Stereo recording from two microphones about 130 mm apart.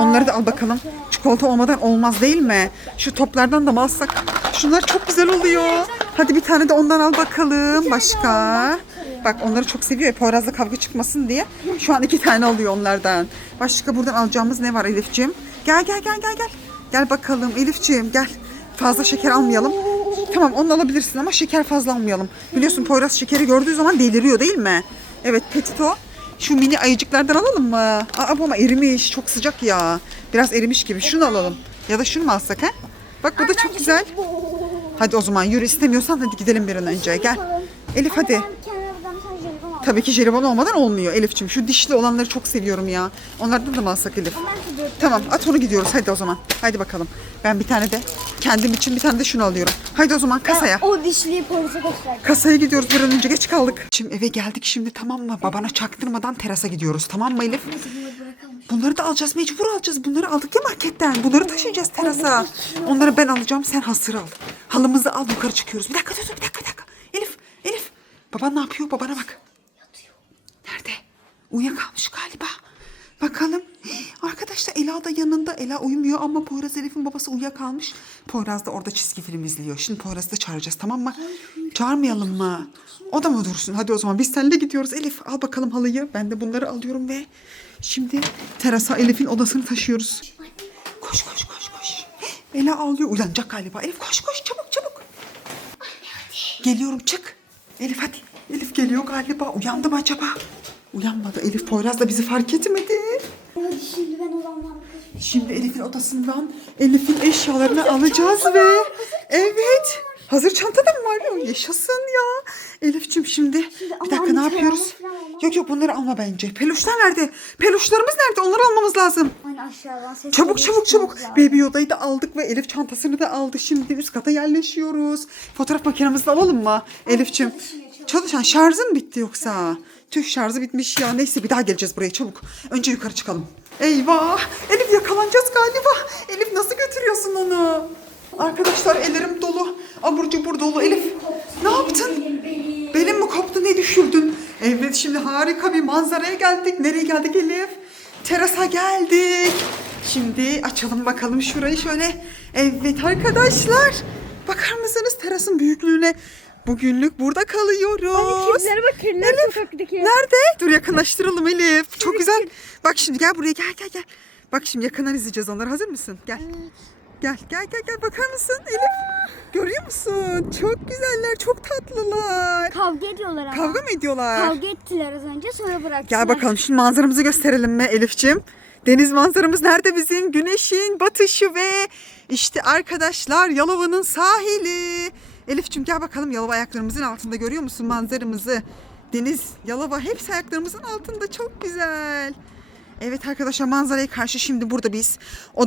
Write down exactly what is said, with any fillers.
Onları da al bakalım. Çikolata olmadan olmaz değil mi? Şu toplardan da mı alsak? Şunlar çok güzel oluyor. Hadi bir tane de ondan al bakalım. Başka? Bak onları çok seviyor ya, Poyraz'la kavga çıkmasın diye. Şu an iki tane alıyor onlardan. Başka buradan alacağımız ne var Elif'ciğim? Gel gel gel gel gel. Gel bakalım Elif'ciğim gel. Fazla şeker almayalım. Tamam onu alabilirsin ama şeker fazla almayalım. Biliyorsun Poyraz şekeri gördüğü zaman deliriyor değil mi? Evet Petito. Şu mini ayıcıklardan alalım mı? Aa bu ama erimiş. Çok sıcak ya. Biraz erimiş gibi. Şunu alalım. Ya da şunu mu alsak ha? Bak bu da çok güzel. Hadi o zaman yürü, istemiyorsan hadi gidelim bir an önce. Gel. Elif hadi. Tabii ki jelibon olmadan olmuyor Elif'ciğim. Şu dişli olanları çok seviyorum ya. Onlardan da mı alsak Elif? Tamam at onu, gidiyoruz hadi o zaman. Hadi bakalım. Ben bir tane de kendim için bir tane de şunu alıyorum. Hadi o zaman kasaya. Ben o dişliyi polise göstereceğim. Kasaya gidiyoruz, bir an önce geç kaldık. Şimdi eve geldik şimdi, tamam mı? Babana çaktırmadan terasa gidiyoruz, tamam mı Elif? Bunları da alacağız, mecbur alacağız. Bunları aldık ya marketten. Bunları taşıyacağız terasa. Onları ben alacağım, sen hasır al. Halımızı al, yukarı çıkıyoruz. Bir dakika dur, bir dakika bir dakika. Elif, Elif. Baban ne yapıyor? Babana bak. Nerede? Uyuyakalmış galiba. Bakalım. Arkadaşlar Ela da yanında. Ela uyumuyor ama Poyraz Elif'in babası uyuyakalmış. Poyraz da orada çizgi film izliyor. Şimdi Poyraz'ı da çağıracağız, tamam mı? Çağırmayalım mı? O da mı dursun? Hadi o zaman biz seninle gidiyoruz Elif. Al bakalım halıyı. Ben de bunları alıyorum ve şimdi terasa Elif'in odasını taşıyoruz. Koş koş koş koş. Ela ağlıyor. Uyanacak galiba. Elif koş koş, çabuk çabuk. Geliyorum, çık. Elif hadi. Elif geliyor galiba. Uyandı mı acaba? Uyanmadı. Elif, Poyraz da bizi fark etmedi. Hadi şimdi ben odamdan Şimdi Elif'in odasından Elif'in eşyalarını alacağız ve evet. Hazır çanta da mı var? Yaşasın ya. Elif'ciğim şimdi, şimdi bir dakika ne yapıyoruz? Yok yok bunları alma bence. Peluşlar nerede? Peluşlarımız nerede? Onları almamız lazım. Aynen aşağıdan. Çabuk çabuk çabuk. Baby Yoda'yı da aldık ve Elif çantasını da aldı. Şimdi üst kata yerleşiyoruz. Fotoğraf makinemizi de alalım mı Elif'ciğim? Çalışan şarjın bitti yoksa? Tüh, şarjı bitmiş ya. Neyse bir daha geleceğiz buraya, çabuk. Önce yukarı çıkalım. Eyvah! Elif yakalanacağız galiba. Elif nasıl götürüyorsun onu? Arkadaşlar ellerim dolu. Abur cubur dolu. Elif ne yaptın? Belim mi koptu, ne düşürdün? Evet şimdi harika bir manzaraya geldik. Nereye geldik Elif? Terasa geldik. Şimdi açalım bakalım şurayı şöyle. Evet arkadaşlar. Bakar mısınız terasın büyüklüğüne? Bugünlük burada kalıyoruz. Anne kirlere bak, kirler sokaktaki. Nerede? Dur yakınlaştıralım Elif. Çok güzel. Bak şimdi gel buraya, gel gel gel. Bak şimdi yakından izleyeceğiz onları. Hazır mısın? Gel. Gel gel gel gel, bakar mısın Elif? Görüyor musun? Çok güzeller, çok tatlılar. Kavga ediyorlar ama. Kavga mı ediyorlar? Kavga ettiler az önce, sonra bıraktılar. Gel bakalım şimdi manzaramızı gösterelim mi Elif'ciğim? Deniz manzaramız nerede bizim? Güneşin batışı ve işte arkadaşlar Yalova'nın sahili. Elif'ciğim gel bakalım, Yalova ayaklarımızın altında, görüyor musun manzaramızı? Deniz, Yalova hepsi ayaklarımızın altında, çok güzel. Evet arkadaşlar manzaraya karşı şimdi burada biz o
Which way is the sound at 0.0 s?
10° right (ahead or behind).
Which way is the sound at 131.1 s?
15° right (ahead or behind).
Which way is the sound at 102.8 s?
25° left (ahead or behind).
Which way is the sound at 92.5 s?
20° left (ahead or behind).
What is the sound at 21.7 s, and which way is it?
Speech, 10° right (ahead or behind).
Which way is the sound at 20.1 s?
15° right (ahead or behind).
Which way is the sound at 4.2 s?
20° right (ahead or behind).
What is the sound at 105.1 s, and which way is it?
A woman's voice, 15° right (ahead or behind).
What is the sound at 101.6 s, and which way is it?
Speech, 10° left (ahead or behind).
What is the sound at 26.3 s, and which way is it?
Speech, centre (ahead or behind).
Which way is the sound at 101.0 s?
40° left (ahead or behind).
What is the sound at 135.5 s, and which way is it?
A woman's voice, 25° left (ahead or behind).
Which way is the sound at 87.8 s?
5° right (ahead or behind).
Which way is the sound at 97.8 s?
10° left (ahead or behind).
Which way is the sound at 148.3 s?
Centre (ahead or behind).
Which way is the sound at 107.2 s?
5° right (ahead or behind).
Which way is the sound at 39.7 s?
10° right (ahead or behind).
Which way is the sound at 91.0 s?
10° right (ahead or behind).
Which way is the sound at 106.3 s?
45° right (ahead or behind).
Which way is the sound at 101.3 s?
25° left (ahead or behind).